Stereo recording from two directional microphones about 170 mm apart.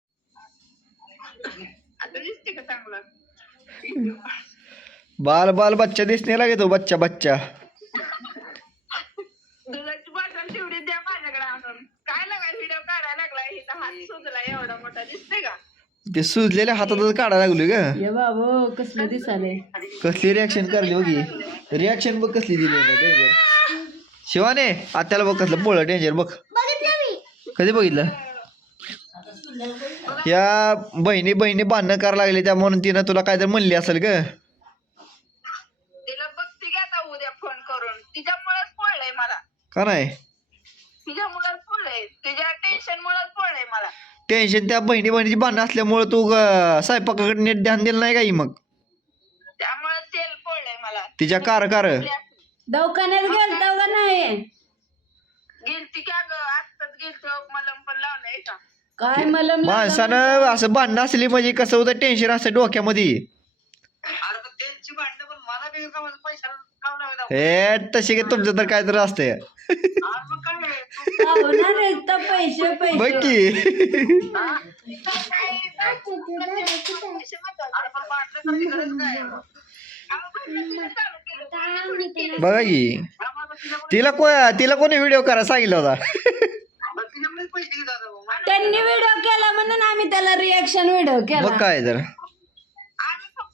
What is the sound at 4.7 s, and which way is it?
A man's voice, centre (ahead or behind).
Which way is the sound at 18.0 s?
35° right (ahead or behind).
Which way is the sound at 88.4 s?
35° right (ahead or behind).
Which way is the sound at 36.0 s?
30° left (ahead or behind).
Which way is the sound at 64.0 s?
25° left (ahead or behind).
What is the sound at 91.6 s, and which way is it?
A man's voice, 10° left (ahead or behind).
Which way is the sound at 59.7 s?
10° left (ahead or behind).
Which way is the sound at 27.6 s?
5° right (ahead or behind).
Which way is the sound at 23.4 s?
25° left (ahead or behind).